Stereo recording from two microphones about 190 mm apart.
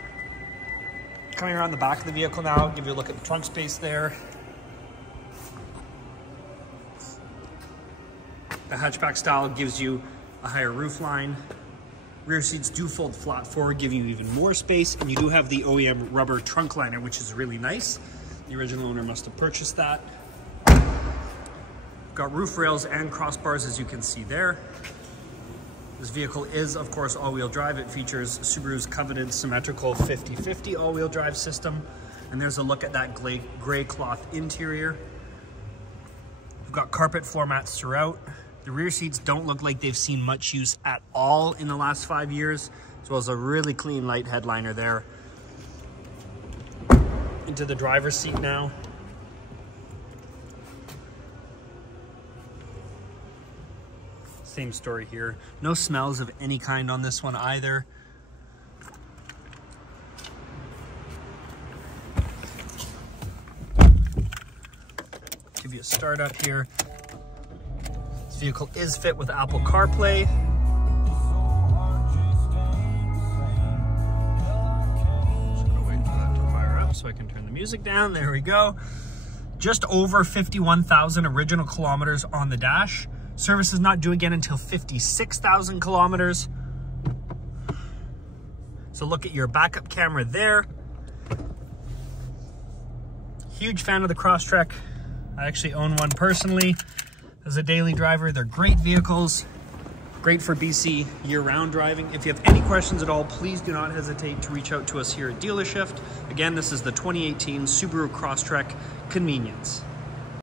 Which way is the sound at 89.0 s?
10° right (ahead or behind).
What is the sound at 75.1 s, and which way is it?
Music, 25° left (ahead or behind).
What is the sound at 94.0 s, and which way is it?
Speech, 15° left (ahead or behind).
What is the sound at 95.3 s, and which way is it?
Speech, 5° right (ahead or behind).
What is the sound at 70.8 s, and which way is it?
Music, 15° left (ahead or behind).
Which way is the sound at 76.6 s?
25° right (ahead or behind).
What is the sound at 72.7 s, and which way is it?
Music, 15° left (ahead or behind).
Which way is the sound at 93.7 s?
Centre (ahead or behind).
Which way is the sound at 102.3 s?
10° right (ahead or behind).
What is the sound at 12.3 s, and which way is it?
Speech, 15° right (ahead or behind).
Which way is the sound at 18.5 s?
25° right (ahead or behind).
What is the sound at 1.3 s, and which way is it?
Speech, 15° right (ahead or behind).